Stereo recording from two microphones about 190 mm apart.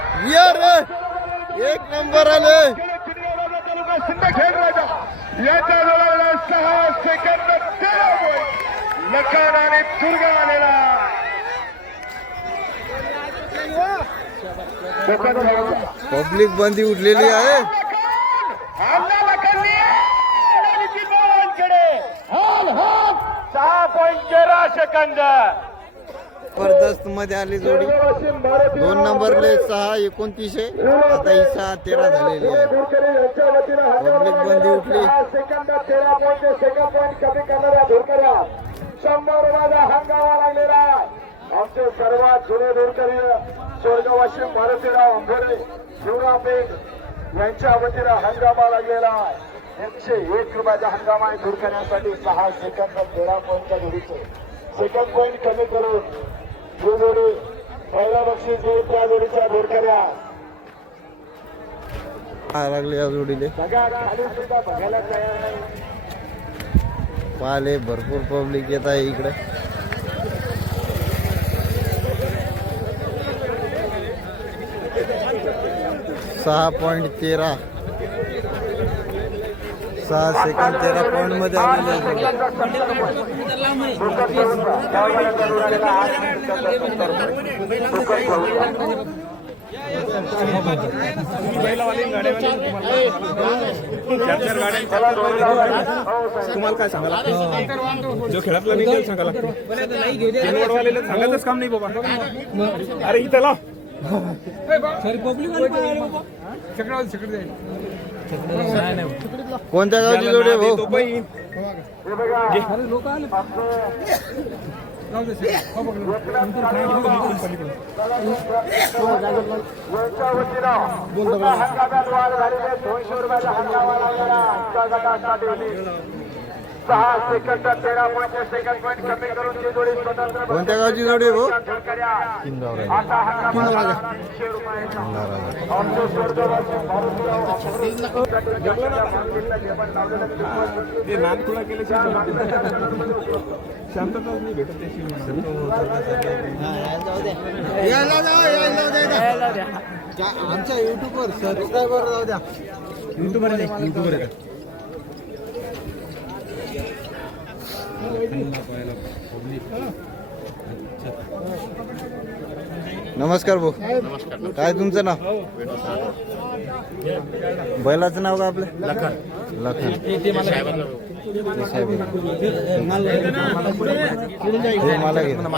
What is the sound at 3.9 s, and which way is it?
A man's voice, 45° right (ahead or behind).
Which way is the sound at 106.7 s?
5° right (ahead or behind).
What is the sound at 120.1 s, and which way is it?
Speech, 15° left (ahead or behind).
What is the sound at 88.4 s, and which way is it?
Speech, 55° right (ahead or behind).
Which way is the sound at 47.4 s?
70° right (ahead or behind).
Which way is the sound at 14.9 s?
60° right (ahead or behind).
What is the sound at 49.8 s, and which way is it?
A man's voice, 60° right (ahead or behind).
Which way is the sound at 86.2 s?
45° right (ahead or behind).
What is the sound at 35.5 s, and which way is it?
A man's voice, 70° right (ahead or behind).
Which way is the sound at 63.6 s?
40° right (ahead or behind).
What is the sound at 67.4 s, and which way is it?
Speech, 10° right (ahead or behind).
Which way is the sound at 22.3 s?
25° right (ahead or behind).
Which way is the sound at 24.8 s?
Centre (ahead or behind).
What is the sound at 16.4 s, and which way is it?
A man's voice, 10° right (ahead or behind).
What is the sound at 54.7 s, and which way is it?
A man's voice, 40° right (ahead or behind).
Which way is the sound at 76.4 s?
10° right (ahead or behind).